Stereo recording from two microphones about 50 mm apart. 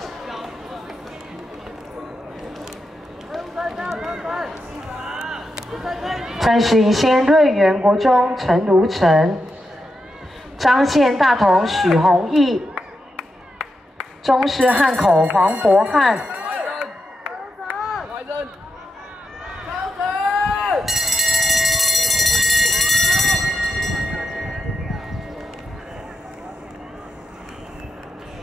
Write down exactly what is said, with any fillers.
暂时领先瑞元国中陈如成、彰县大同许弘毅、中市汉口黄博翰。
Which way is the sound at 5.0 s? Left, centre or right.
Centre.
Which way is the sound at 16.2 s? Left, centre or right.
Right.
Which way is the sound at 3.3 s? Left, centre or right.
Centre.